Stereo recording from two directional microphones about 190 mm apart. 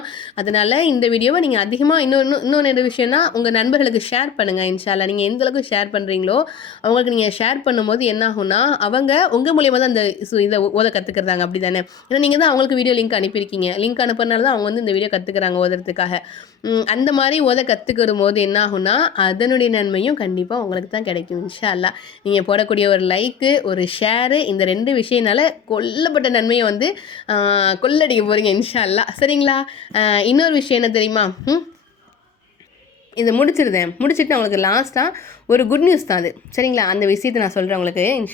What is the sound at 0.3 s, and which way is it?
A woman's voice, 30° left (ahead or behind).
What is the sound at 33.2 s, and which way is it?
Speech, 15° left (ahead or behind).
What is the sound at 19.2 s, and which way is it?
Speech, 25° left (ahead or behind).